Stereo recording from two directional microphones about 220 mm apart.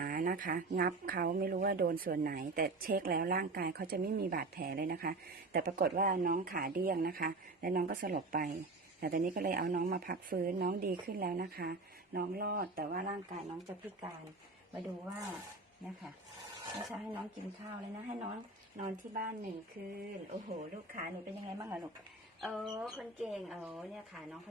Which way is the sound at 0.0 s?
40° right (ahead or behind).